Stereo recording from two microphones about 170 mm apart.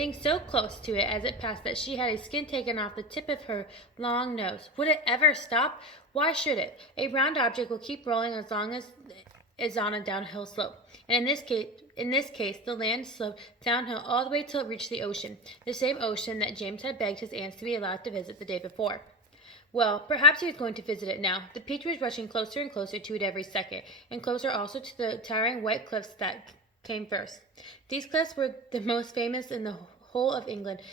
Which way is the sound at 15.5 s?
5° left (ahead or behind).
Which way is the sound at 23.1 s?
30° left (ahead or behind).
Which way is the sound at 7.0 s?
30° left (ahead or behind).